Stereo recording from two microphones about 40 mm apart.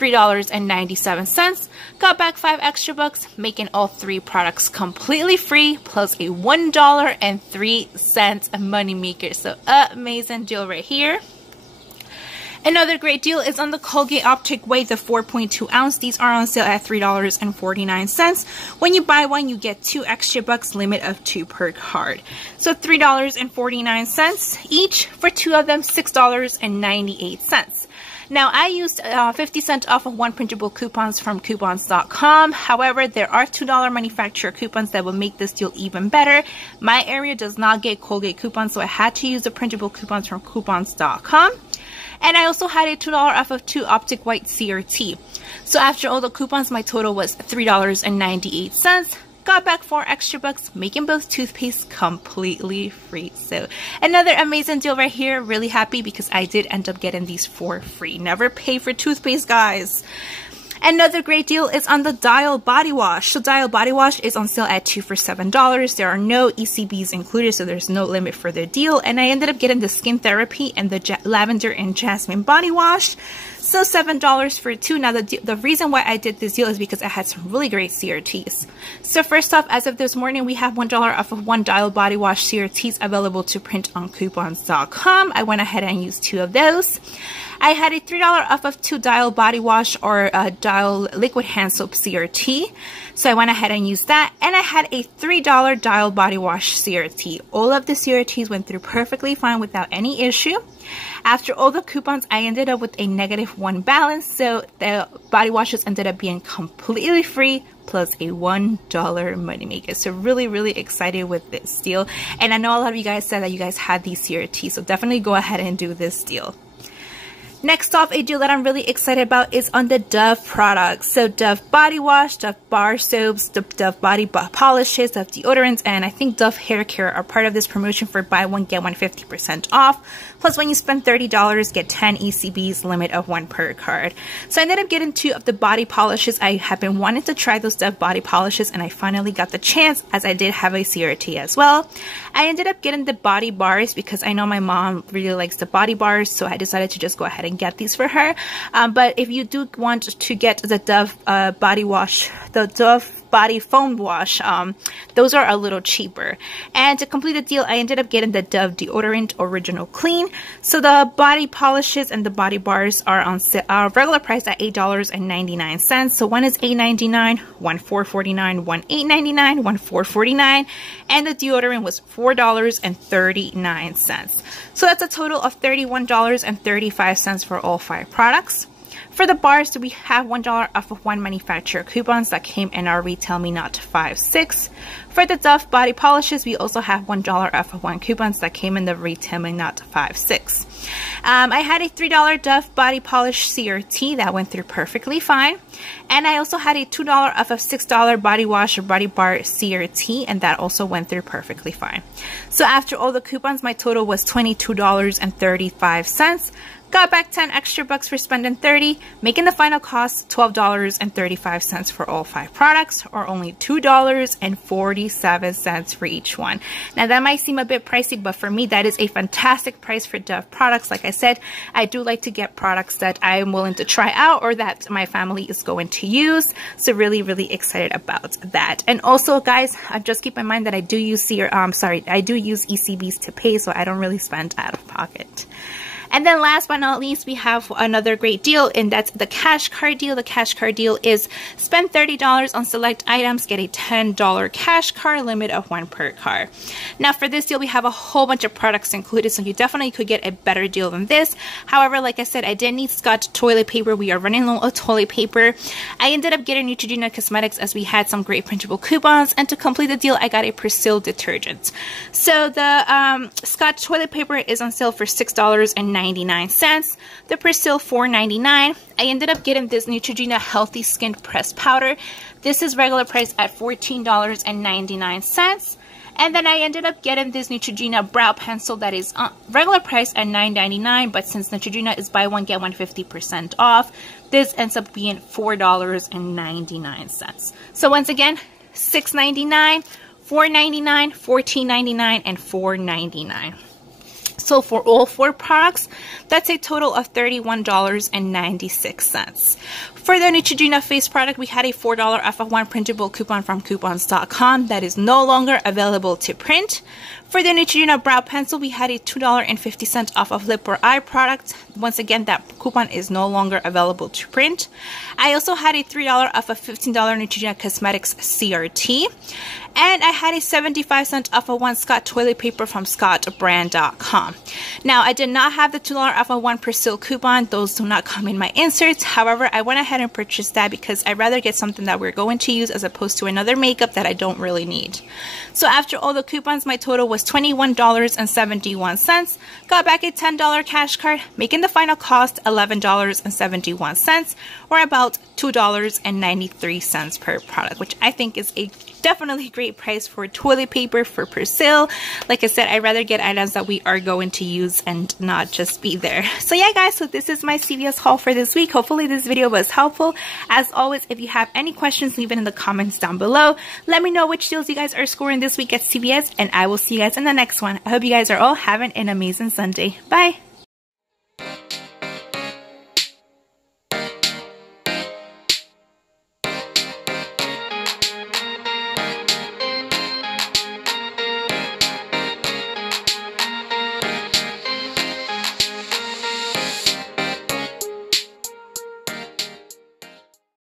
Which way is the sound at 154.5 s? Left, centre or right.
Centre.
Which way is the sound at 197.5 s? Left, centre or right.
Right.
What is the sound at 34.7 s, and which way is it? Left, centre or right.
A woman's voice, right.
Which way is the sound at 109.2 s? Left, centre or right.
Centre.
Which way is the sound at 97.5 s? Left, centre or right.
Right.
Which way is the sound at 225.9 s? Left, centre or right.
Right.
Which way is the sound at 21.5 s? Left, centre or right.
Right.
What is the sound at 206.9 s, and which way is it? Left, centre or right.
A woman's voice, right.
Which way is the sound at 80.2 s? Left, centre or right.
Right.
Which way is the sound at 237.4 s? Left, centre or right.
Centre.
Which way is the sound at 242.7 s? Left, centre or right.
Centre.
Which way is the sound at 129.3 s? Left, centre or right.
Right.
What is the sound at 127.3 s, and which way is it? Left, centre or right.
A woman's voice, right.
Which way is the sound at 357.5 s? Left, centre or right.
Right.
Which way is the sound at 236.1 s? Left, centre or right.
Right.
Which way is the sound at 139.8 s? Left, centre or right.
Right.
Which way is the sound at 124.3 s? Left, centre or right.
Right.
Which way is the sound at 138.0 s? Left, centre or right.
Right.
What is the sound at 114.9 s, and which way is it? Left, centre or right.
A woman's voice, right.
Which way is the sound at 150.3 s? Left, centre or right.
Right.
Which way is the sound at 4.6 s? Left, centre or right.
Right.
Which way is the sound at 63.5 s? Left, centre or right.
Right.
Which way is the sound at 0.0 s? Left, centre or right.
Right.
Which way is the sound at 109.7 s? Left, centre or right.
Right.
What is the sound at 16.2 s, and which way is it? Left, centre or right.
Speech, centre.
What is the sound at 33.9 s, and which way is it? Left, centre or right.
A woman's voice, right.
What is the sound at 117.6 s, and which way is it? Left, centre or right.
A woman's voice, right.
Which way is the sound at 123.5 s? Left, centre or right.
Right.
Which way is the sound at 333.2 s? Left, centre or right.
Centre.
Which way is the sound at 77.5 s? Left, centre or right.
Right.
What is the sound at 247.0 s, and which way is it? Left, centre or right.
Speech, centre.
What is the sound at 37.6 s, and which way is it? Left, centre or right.
Speech, centre.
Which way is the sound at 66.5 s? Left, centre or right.
Right.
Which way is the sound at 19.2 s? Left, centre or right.
Right.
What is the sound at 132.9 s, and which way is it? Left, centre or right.
A woman's voice, right.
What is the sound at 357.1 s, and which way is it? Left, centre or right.
Speech, centre.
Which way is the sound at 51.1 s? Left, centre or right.
Right.